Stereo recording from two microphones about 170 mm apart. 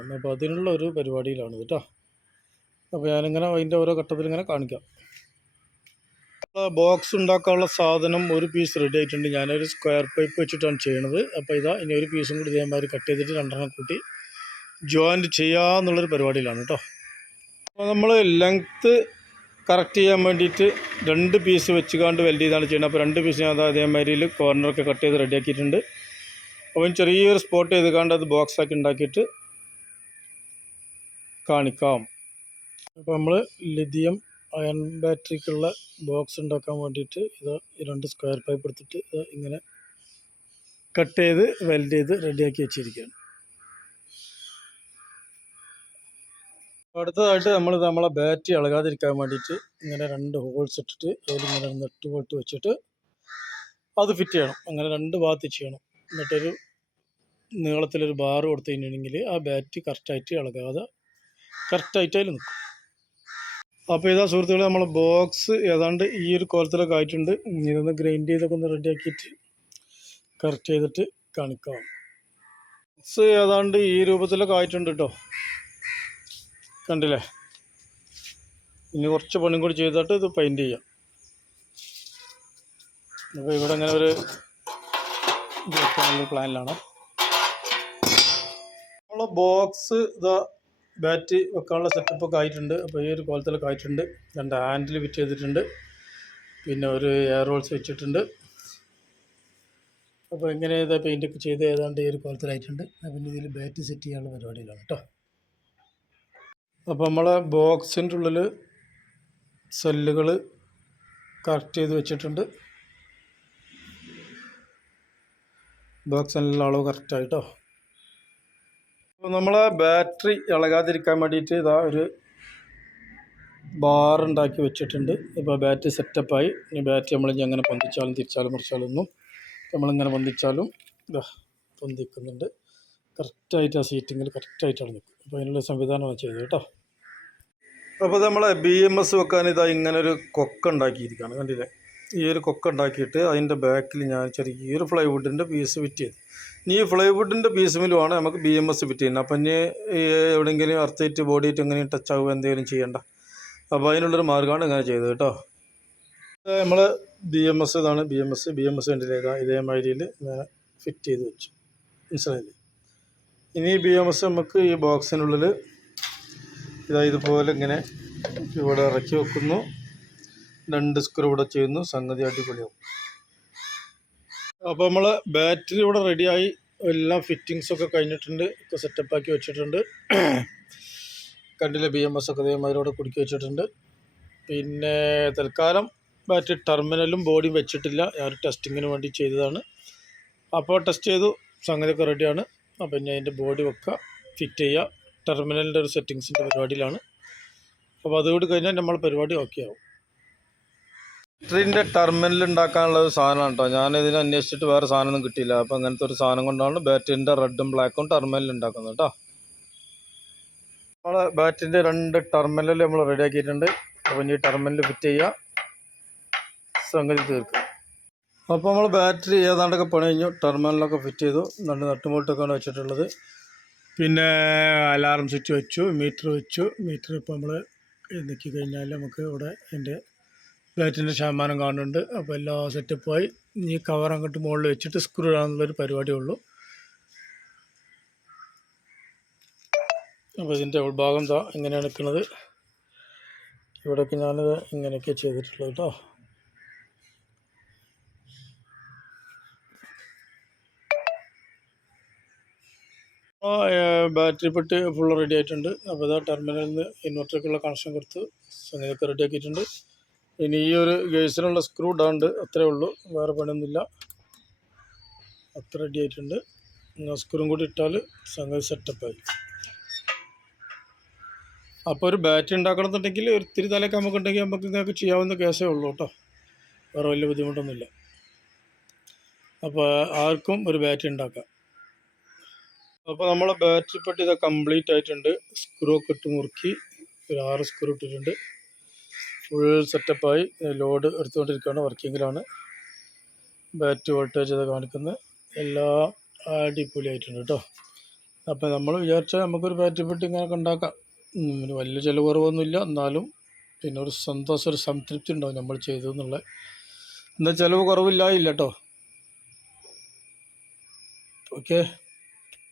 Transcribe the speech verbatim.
അപ്പോൾ അതിനുള്ള ഒരു പരിപാടിയിലാണ് കേട്ടോ. അപ്പോൾ ഞാനിങ്ങനെ അതിൻ്റെ ഓരോ ഘട്ടത്തിൽ ഇങ്ങനെ കാണിക്കാം. ബോക്സ് ഉണ്ടാക്കാനുള്ള സാധനം ഒരു പീസ് റെഡി ആയിട്ടുണ്ട്. ഞാനൊരു സ്ക്വയർ പൈപ്പ് വെച്ചിട്ടാണ് ചെയ്യണത്. അപ്പോൾ ഇതാ ഇനി ഒരു പീസും കൂടി ഇതേമാതിരി കട്ട് ചെയ്തിട്ട് രണ്ടെണ്ണം കൂട്ടി ജോയിൻറ്റ് ചെയ്യാമെന്നുള്ളൊരു പരിപാടിയിലാണ് കേട്ടോ. അപ്പോൾ നമ്മൾ ലെങ്ത്ത് കറക്റ്റ് ചെയ്യാൻ വേണ്ടിയിട്ട് രണ്ട് പീസ് വെച്ച് കണ്ട് വെൽഡ് ചെയ്താണ് ചെയ്യുന്നത്. അപ്പോൾ രണ്ട് പീസ് ഞാൻ അതേമാതിരിയിൽ കോർണറൊക്കെ കട്ട് ചെയ്ത് റെഡിയാക്കിയിട്ടുണ്ട്. അപ്പോൾ ചെറിയൊരു സ്പോട്ട് ചെയ്ത് കണ്ട് അത് ബോക്സാക്കി ഉണ്ടാക്കിയിട്ട് കാണിക്കാം. അപ്പോൾ നമ്മൾ ലിഥിയം അയൺ ബാറ്ററിക്കുള്ള ബോക്സ് ഉണ്ടാക്കാൻ വേണ്ടിയിട്ട് ഇത് രണ്ട് സ്ക്വയർ പൈപ്പ് എടുത്തിട്ട് ഇത് ഇങ്ങനെ കട്ട് ചെയ്ത് വെൽഡ് ചെയ്ത് റെഡിയാക്കി വെച്ചിരിക്കുകയാണ്. അടുത്തതായിട്ട് നമ്മൾ നമ്മളെ ബാറ്ററി ഇളകാതിരിക്കാൻ വേണ്ടിയിട്ട് ഇങ്ങനെ രണ്ട് ഹോൾസ് ഇട്ടിട്ട് അതിലിങ്ങനെ നെട്ട് പോയിട്ട് വെച്ചിട്ട് അത് ഫിറ്റ് ചെയ്യണം. അങ്ങനെ രണ്ട് ഭാഗത്ത് ചെയ്യണം. എന്നിട്ടൊരു നീളത്തിലൊരു ബാർ കൊടുത്ത് കഴിഞ്ഞിട്ടുണ്ടെങ്കിൽ ആ ബാറ്ററി കറക്റ്റായിട്ട് ഇളകാതെ കറക്റ്റായിട്ട് അതിൽ നിൽക്കും. അപ്പോൾ ഇതാ സുഹൃത്തുക്കളെ, നമ്മളെ ബോക്സ് ഏതാണ്ട് ഈ ഒരു കോലത്തിലൊക്കെ ആയിട്ടുണ്ട്. ഇതൊന്ന് ഗ്രൈൻഡ് ചെയ്തൊക്കെ ഒന്ന് റെഡിയാക്കിയിട്ട് കറക്റ്റ് ചെയ്തിട്ട് കാണിക്കാം. ബോക്സ് ഏതാണ്ട് ഈ രൂപത്തിലൊക്കെ ആയിട്ടുണ്ട് കേട്ടോ, കണ്ടില്ലേ. ഇനി കുറച്ച് പണിയും കൂടി ചെയ്തിട്ട് ഇത് പെയിൻറ്റ് ചെയ്യാം. അപ്പോൾ ഇവിടെ ഇങ്ങനെ ഒരു പ്ലാനിലാണ് നമ്മളെ ബോക്സ്. ഇതാ ബാറ്ററി വെക്കാനുള്ള സെറ്റപ്പൊക്കെ ആയിട്ടുണ്ട്. അപ്പോൾ ഈ ഒരു കോലത്തിലൊക്കെ ആയിട്ടുണ്ട്. രണ്ട് ഹാൻഡിൽ ഫിറ്റ് ചെയ്തിട്ടുണ്ട്, പിന്നെ ഒരു എയർ ഹോൾസ് വെച്ചിട്ടുണ്ട്. അപ്പോൾ ഇങ്ങനെ ഇതാ പെയിൻ്റൊക്കെ ചെയ്ത് ഏതാണ്ട് ഈ ഒരു കോലത്തിലായിട്ടുണ്ട്. പിന്നെ ഇതിൽ ബാറ്ററി സെറ്റ് ചെയ്യാനുള്ള പരിപാടിയിലാണ് കേട്ടോ. അപ്പോൾ നമ്മളെ ബോക്സിൻ്റെ ഉള്ളിൽ സെല്ലുകൾ കറക്റ്റ് ചെയ്ത് വെച്ചിട്ടുണ്ട്. ബോക്സിനുള്ള അളവ് കറക്റ്റായിട്ടോ. അപ്പോൾ നമ്മളെ ബാറ്ററി ഇളകാതിരിക്കാൻ വേണ്ടിയിട്ട് ഇതാ ഒരു ബാർ ഉണ്ടാക്കി വെച്ചിട്ടുണ്ട്. ഇപ്പോൾ ബാറ്ററി സെറ്റപ്പായി. ഇനി ബാറ്ററി നമ്മൾ ഇനി അങ്ങനെ പൊന്തിച്ചാലും തിരിച്ചാലും മുറിച്ചാലൊന്നും നമ്മളിങ്ങനെ പൊന്തിച്ചാലും ഇതാ പൊന്തിക്കുന്നുണ്ട്. കറക്റ്റായിട്ട് ആ സീറ്റിങ്ങിൽ കറക്റ്റായിട്ടാണ് നിൽക്കും. അപ്പോൾ അതിനുള്ള സംവിധാനമാണ് ചെയ്തത് കേട്ടോ. അപ്പോൾ നമ്മളെ ബി എം എസ് വെക്കാൻ ഇതാ ഇങ്ങനൊരു കൊക്ക ഉണ്ടാക്കിയിരിക്കുകയാണ്, കണ്ടില്ലേ. ഈ ഒരു കൊക്ക ഉണ്ടാക്കിയിട്ട് അതിൻ്റെ ബാക്കിൽ ഞാൻ ചെറിയൊരു ഫ്ലൈവുഡിൻ്റെ പീസ് ഫിറ്റ് ചെയ്തു. ഇനി ഈ ഫ്ലൈവുഡിൻ്റെ പീസുമിലുമാണ് നമുക്ക് ബി എം എസ് ഫിറ്റ് ചെയ്യുന്നത്. അപ്പം ഇനി എവിടെയെങ്കിലും അർത്തേറ്റ് ബോഡിയിട്ട് എങ്ങനെ ടച്ച് ആവുക എന്തെങ്കിലും ചെയ്യണ്ട. അപ്പോൾ അതിനുള്ളൊരു മാർഗ്ഗമാണ് ഇങ്ങനെ ചെയ്തത് കേട്ടോ. നമ്മൾ ബി എം എസ് ഇതാണ് B M S B M S കണ്ടില്ലേ, ഇതാ ഇതേമാതിരിയിൽ ഞാൻ ഫിറ്റ് ചെയ്ത് വെച്ചു, മനസ്സിലായില്ലേ. ഇനി ബി എം എസ് നമുക്ക് ഈ ബോക്സിനുള്ളിൽ ഇതാ ഇതുപോലെ ഇങ്ങനെ ഇവിടെ ഇറക്കി വെക്കുന്നു. രണ്ട് സ്ക്രൂ ഇവിടെ ചെയ്യുന്നു. സംഗതി അടിപൊളിയാവും. അപ്പോൾ നമ്മൾ ബാറ്ററി ഇവിടെ റെഡിയായി, എല്ലാം ഫിറ്റിങ്സൊക്കെ കഴിഞ്ഞിട്ടുണ്ട്, ഒക്കെ സെറ്റപ്പാക്കി വെച്ചിട്ടുണ്ട്. കണ്ടില്ല, ബി എം എസ് ഒക്കെ അതേമാതിരി ഇവിടെ കുടുക്കി വെച്ചിട്ടുണ്ട്. പിന്നെ തൽക്കാലം ബാറ്ററി ടെർമിനലും ബോഡിയും വെച്ചിട്ടില്ല, ഞാൻ ടെസ്റ്റിങ്ങിന് വേണ്ടി ചെയ്തതാണ്. അപ്പോൾ ടെസ്റ്റ് ചെയ്തു, സംഗതിയൊക്കെ റെഡിയാണ്. അപ്പോൾ ഇനി അതിൻ്റെ ബോഡി വെക്കുക, ഫിറ്റ് ചെയ്യുക. ടെർമിനലിൻ്റെ ഒരു സെറ്റിങ്സിൻ്റെ പരിപാടിയിലാണ്. അപ്പോൾ അതുകൂടി കഴിഞ്ഞാൽ നമ്മൾ പരിപാടി ഓക്കെ ആവും. ബാറ്ററിൻ്റെ ടെർമിനൽ ഉണ്ടാക്കാനുള്ള ഒരു സാധനമാണ് കേട്ടോ. ഞാനിതിന് അന്വേഷിച്ചിട്ട് വേറെ സാധനമൊന്നും കിട്ടിയില്ല. അപ്പോൾ അങ്ങനത്തെ ഒരു സാധനം കൊണ്ടാണ് ബാറ്ററിൻ്റെ റെഡും ബ്ലാക്കും ടെർമിനൽ ഉണ്ടാക്കുന്നത് കേട്ടോ. നമ്മൾ ബാറ്ററിൻ്റെ രണ്ട് ടെർമിനൽ നമ്മൾ റെഡിയാക്കിയിട്ടുണ്ട്. അപ്പോൾ ഇനി ടെർമിനൽ ഫിറ്റ് ചെയ്യുക, സംഗതി തീർക്കുക. അപ്പോൾ നമ്മൾ ബാറ്ററി ഏതാണ്ടൊക്കെ പണി കഴിഞ്ഞു, ടെർമിനലൊക്കെ ഫിറ്റ് ചെയ്തു. രണ്ട് നട്ടുമോട്ടൊക്കെയാണ് വെച്ചിട്ടുള്ളത്. പിന്നെ അലാറം സ്വിച്ച് വെച്ചു, മീറ്റർ വെച്ചു. മീറ്റർ ഇപ്പോൾ നമ്മൾ നോക്കി കഴിഞ്ഞാൽ നമുക്ക് ഇവിടെ എൻ്റെ ബാറ്ററിൻ്റെ ശതമാനം കാണുന്നുണ്ട്. അപ്പോൾ എല്ലാ സെറ്റപ്പായി. ഈ കവർ അങ്ങോട്ട് മുകളിൽ വെച്ചിട്ട് സ്ക്രൂ ഇടാനുള്ളൊരു പരിപാടിയേ ഉള്ളൂ. അപ്പോൾ ഇതിൻ്റെ ഉൾഭാഗം ദാ ഇങ്ങനെയാണ് നിൽക്കുന്നത്. ഇവിടെയൊക്കെ ഞാനിത് ഇങ്ങനെയൊക്കെ ചെയ്തിട്ടുള്ളത് കേട്ടോ. ബാറ്ററി പെട്ടി ഫുള്ള് റെഡി ആയിട്ടുണ്ട്. അപ്പോൾ ഇതാ ടെർമിനലിൽ നിന്ന് ഇൻവെർട്ടറിലേക്കുള്ള കണക്ഷൻ കൊടുത്ത് സംഗതിയൊക്കെ റെഡി ആക്കിയിട്ടുണ്ട്. ഇനി ഈ ഒരു ഗേസിനുള്ള സ്ക്രൂ ഇടാണ്ട് അത്രേ ഉള്ളൂ, വേറെ പണിയൊന്നുമില്ല. അത്ര റെഡി ആയിട്ടുണ്ട്. സ്ക്രൂവും കൂടി ഇട്ടാൽ സംഗതി സെറ്റപ്പായി. അപ്പോൾ ഒരു ബാറ്ററി ഉണ്ടാക്കണമെന്നുണ്ടെങ്കിൽ ഒരു ഇത്തിരി തലയൊക്കെ നമുക്കുണ്ടെങ്കിൽ നമുക്ക് ഇങ്ങനെയൊക്കെ ചെയ്യാവുന്ന കേസേ ഉള്ളൂ കേട്ടോ, വേറെ വലിയ ബുദ്ധിമുട്ടൊന്നുമില്ല. അപ്പോൾ ആർക്കും ഒരു ബാറ്ററി ഉണ്ടാക്കാം. അപ്പോൾ നമ്മൾ ബാറ്ററി പെട്ടി ഇത് കംപ്ലീറ്റ് ആയിട്ടുണ്ട്. സ്ക്രൂ ഒക്കെ ഇട്ട് മുറുക്കി ഒരു ആറ് സ്ക്രൂ ഇട്ടിട്ടുണ്ട്. ഫുൾ സെറ്റപ്പായി. ലോഡ് എടുത്തുകൊണ്ടിരിക്കുകയാണ്, വർക്കിങ്ങിലാണ്. ബാറ്ററി വോൾട്ടേജ് ഇത് കാണിക്കുന്നത് എല്ലാം അടിപൊളിയായിട്ടുണ്ട് കേട്ടോ. അപ്പോൾ നമ്മൾ വിചാരിച്ചാൽ നമുക്കൊരു ബാറ്ററി പെട്ടി ഇങ്ങനെയൊക്കെ ഉണ്ടാക്കാം. വലിയ ചിലവ് കുറവൊന്നുമില്ല, എന്നാലും പിന്നെ ഒരു സന്തോഷം, ഒരു സംതൃപ്തി ഉണ്ടാവും നമ്മൾ ചെയ്തു എന്നുള്ള. എന്നാൽ ചിലവ് കുറവില്ലായില്ല കേട്ടോ. ഓക്കെ.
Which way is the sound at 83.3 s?
5° right (ahead or behind).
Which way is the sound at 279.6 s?
Centre (ahead or behind).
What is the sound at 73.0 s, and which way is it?
Speech, centre (ahead or behind).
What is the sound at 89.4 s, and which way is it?
Speech, 5° right (ahead or behind).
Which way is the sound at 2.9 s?
5° right (ahead or behind).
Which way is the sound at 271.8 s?
5° right (ahead or behind).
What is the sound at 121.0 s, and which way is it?
Speech, 10° left (ahead or behind).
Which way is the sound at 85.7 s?
5° left (ahead or behind).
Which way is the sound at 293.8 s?
Centre (ahead or behind).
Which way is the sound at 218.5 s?
10° right (ahead or behind).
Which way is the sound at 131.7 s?
40° left (ahead or behind).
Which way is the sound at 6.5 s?
Centre (ahead or behind).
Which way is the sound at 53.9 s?
5° right (ahead or behind).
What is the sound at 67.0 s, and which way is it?
Speech, centre (ahead or behind).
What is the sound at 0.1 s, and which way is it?
A man's voice, 10° right (ahead or behind).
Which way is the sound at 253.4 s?
Centre (ahead or behind).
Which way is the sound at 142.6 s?
10° right (ahead or behind).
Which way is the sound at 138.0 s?
5° right (ahead or behind).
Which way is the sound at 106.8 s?
5° left (ahead or behind).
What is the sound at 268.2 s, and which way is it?
Speech, centre (ahead or behind).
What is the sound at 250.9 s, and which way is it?
Telephone dialing, 60° left (ahead or behind).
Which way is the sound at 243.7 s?
15° left (ahead or behind).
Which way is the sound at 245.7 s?
30° left (ahead or behind).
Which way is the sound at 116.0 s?
10° left (ahead or behind).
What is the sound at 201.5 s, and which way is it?
A man's voice, 5° right (ahead or behind).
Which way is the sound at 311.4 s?
15° right (ahead or behind).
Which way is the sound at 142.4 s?
10° left (ahead or behind).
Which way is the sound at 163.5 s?
10° right (ahead or behind).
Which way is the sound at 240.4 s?
5° right (ahead or behind).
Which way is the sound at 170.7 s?
Centre (ahead or behind).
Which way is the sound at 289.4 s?
10° right (ahead or behind).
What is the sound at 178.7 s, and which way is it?
Speech, centre (ahead or behind).